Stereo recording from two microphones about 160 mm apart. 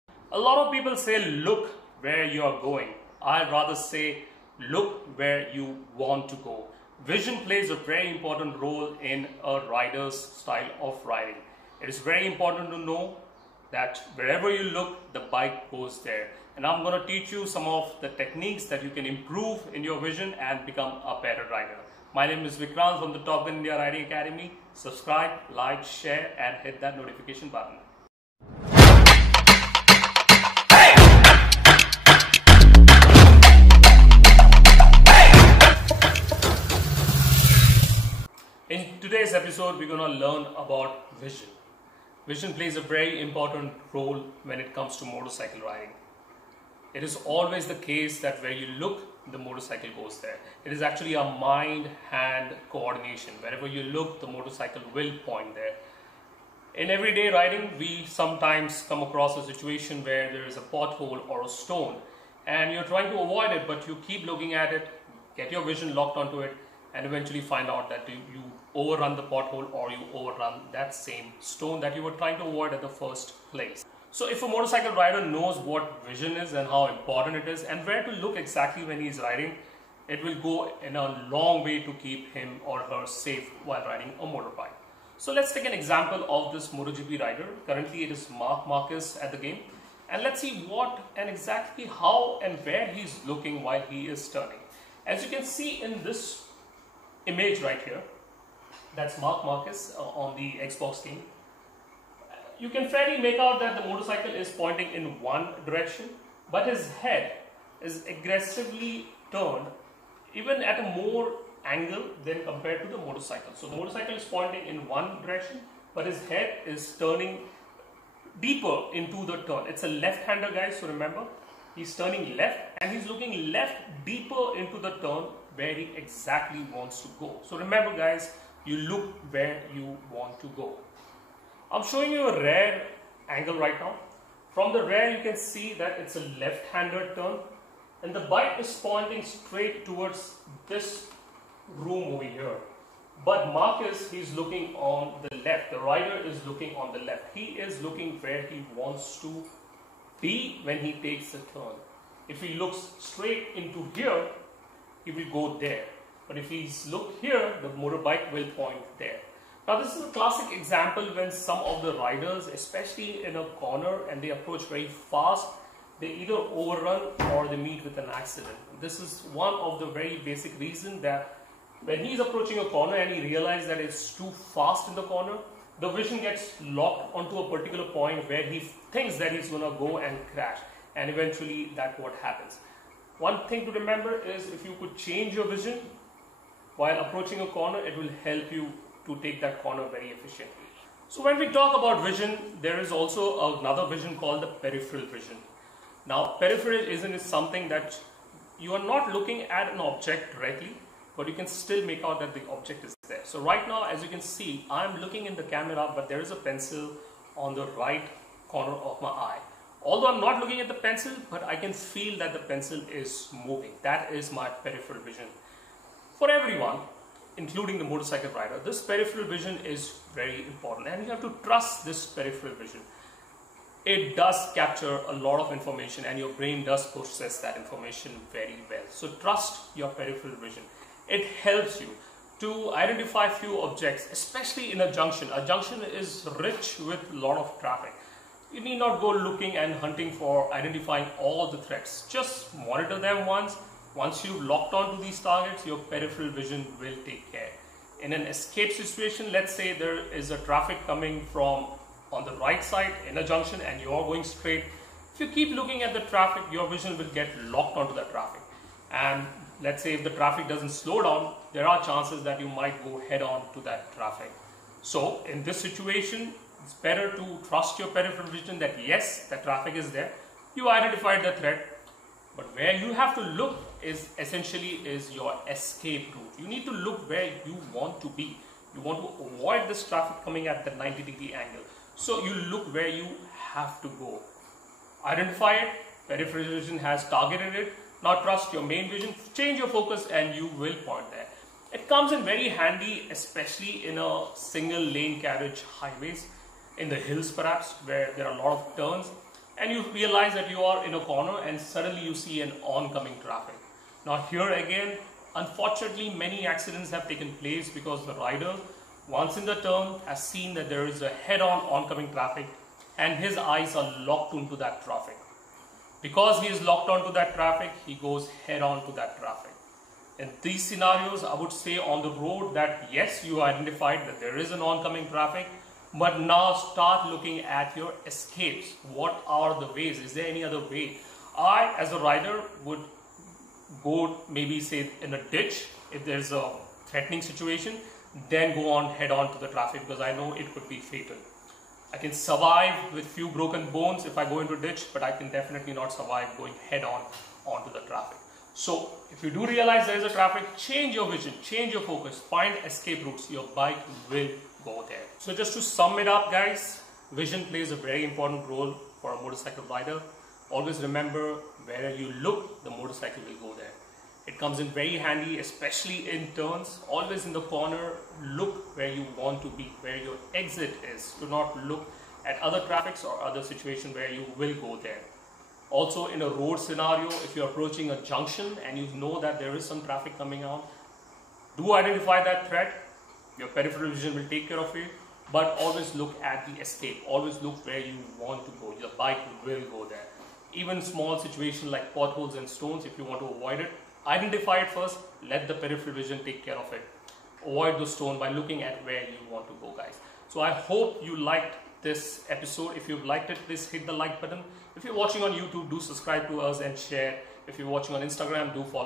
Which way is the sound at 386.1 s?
5° left (ahead or behind).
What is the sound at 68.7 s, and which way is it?
A man's voice, centre (ahead or behind).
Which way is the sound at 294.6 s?
Centre (ahead or behind).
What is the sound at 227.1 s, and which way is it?
A man's voice, centre (ahead or behind).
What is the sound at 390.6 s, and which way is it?
Speech, 5° left (ahead or behind).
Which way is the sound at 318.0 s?
Centre (ahead or behind).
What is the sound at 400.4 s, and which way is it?
Speech, 5° left (ahead or behind).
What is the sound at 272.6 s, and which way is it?
A man's voice, centre (ahead or behind).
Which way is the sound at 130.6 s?
5° left (ahead or behind).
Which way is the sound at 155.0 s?
15° left (ahead or behind).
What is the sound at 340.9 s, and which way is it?
A man's voice, 5° left (ahead or behind).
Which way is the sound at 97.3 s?
5° left (ahead or behind).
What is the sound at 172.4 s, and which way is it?
Speech, 15° left (ahead or behind).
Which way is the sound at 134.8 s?
15° left (ahead or behind).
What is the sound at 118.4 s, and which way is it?
Speech, 10° left (ahead or behind).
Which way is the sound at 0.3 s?
10° left (ahead or behind).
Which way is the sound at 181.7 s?
10° left (ahead or behind).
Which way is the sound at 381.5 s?
5° left (ahead or behind).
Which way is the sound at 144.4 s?
10° left (ahead or behind).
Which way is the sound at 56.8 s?
5° left (ahead or behind).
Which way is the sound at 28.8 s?
Centre (ahead or behind).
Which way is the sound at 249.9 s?
5° left (ahead or behind).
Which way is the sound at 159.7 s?
10° left (ahead or behind).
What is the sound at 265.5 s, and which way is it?
Speech, 5° left (ahead or behind).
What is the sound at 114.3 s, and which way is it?
A man's voice, 5° left (ahead or behind).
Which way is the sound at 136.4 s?
10° left (ahead or behind).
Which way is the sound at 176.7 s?
10° left (ahead or behind).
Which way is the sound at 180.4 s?
10° left (ahead or behind).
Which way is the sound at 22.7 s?
10° left (ahead or behind).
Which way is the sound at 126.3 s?
10° left (ahead or behind).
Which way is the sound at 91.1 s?
Centre (ahead or behind).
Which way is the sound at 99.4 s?
5° left (ahead or behind).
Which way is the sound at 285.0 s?
5° left (ahead or behind).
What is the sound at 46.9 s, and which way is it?
Speech, centre (ahead or behind).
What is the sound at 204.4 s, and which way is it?
Speech, 5° left (ahead or behind).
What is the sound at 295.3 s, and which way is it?
A man's voice, 5° left (ahead or behind).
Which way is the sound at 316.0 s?
Centre (ahead or behind).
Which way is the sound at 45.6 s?
Centre (ahead or behind).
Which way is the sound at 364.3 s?
5° left (ahead or behind).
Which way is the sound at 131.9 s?
15° left (ahead or behind).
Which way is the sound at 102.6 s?
Centre (ahead or behind).